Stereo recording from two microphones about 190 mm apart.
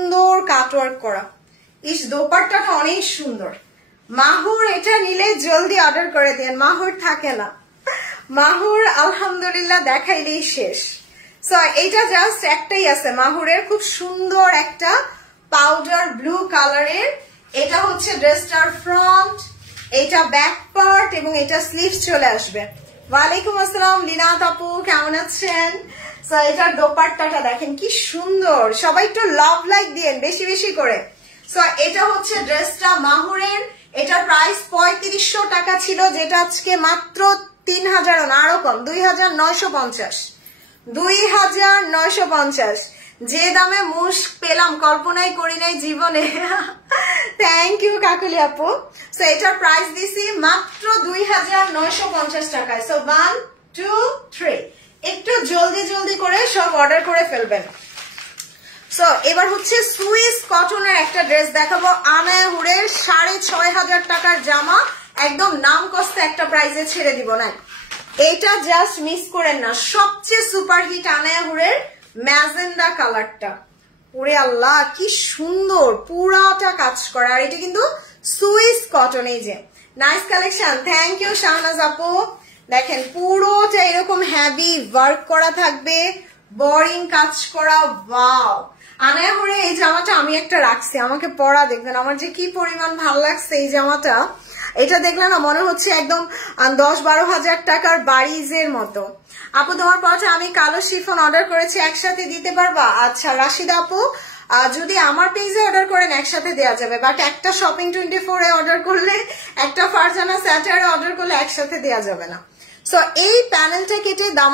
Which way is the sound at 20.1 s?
10° left (ahead or behind).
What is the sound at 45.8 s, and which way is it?
Speech, 10° left (ahead or behind).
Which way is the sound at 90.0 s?
10° left (ahead or behind).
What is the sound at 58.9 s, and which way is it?
A woman's voice, 15° left (ahead or behind).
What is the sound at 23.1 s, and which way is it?
A woman's voice, 15° left (ahead or behind).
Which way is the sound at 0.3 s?
15° left (ahead or behind).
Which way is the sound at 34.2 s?
10° left (ahead or behind).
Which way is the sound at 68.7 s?
10° left (ahead or behind).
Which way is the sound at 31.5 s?
Centre (ahead or behind).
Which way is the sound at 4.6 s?
10° left (ahead or behind).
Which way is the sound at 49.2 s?
15° left (ahead or behind).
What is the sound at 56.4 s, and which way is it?
A woman's voice, 5° left (ahead or behind).